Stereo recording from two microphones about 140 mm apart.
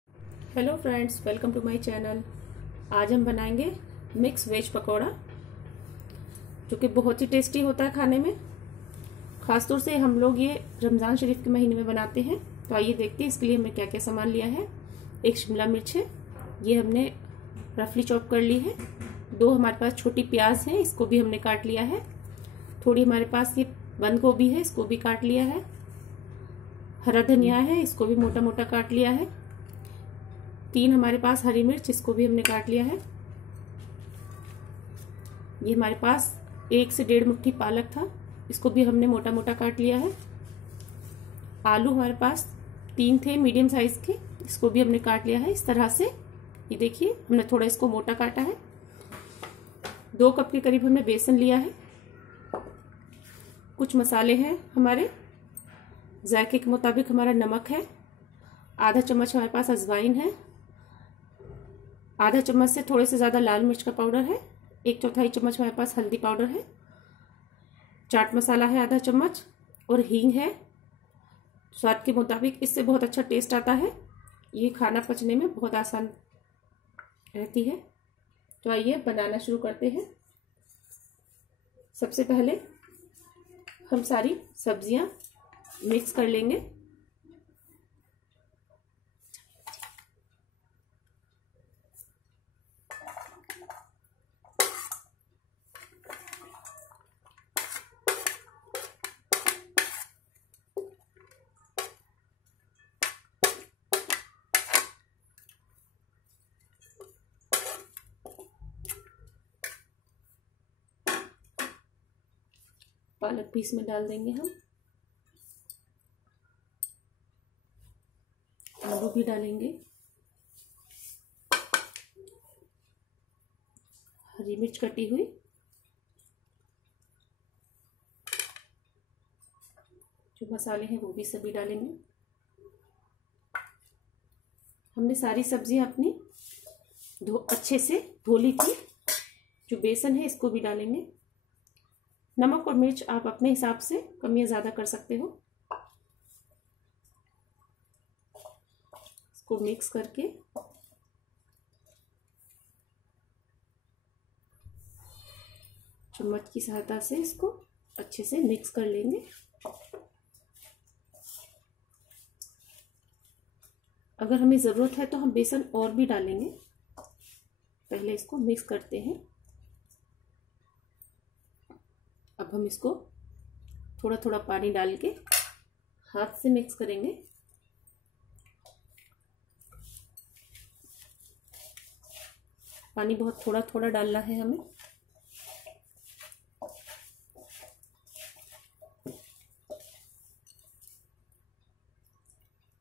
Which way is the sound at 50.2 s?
60° left (ahead or behind).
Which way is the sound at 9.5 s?
50° left (ahead or behind).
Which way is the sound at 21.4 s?
60° left (ahead or behind).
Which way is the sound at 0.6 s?
70° left (ahead or behind).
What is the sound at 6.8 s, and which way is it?
A woman's voice, 65° left (ahead or behind).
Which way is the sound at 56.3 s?
60° left (ahead or behind).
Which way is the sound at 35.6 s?
60° left (ahead or behind).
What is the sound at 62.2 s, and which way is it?
A woman's voice, 60° left (ahead or behind).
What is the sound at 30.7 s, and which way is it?
A woman's voice, 60° left (ahead or behind).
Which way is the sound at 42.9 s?
55° left (ahead or behind).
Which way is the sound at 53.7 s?
55° left (ahead or behind).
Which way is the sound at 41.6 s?
60° left (ahead or behind).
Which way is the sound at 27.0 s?
60° left (ahead or behind).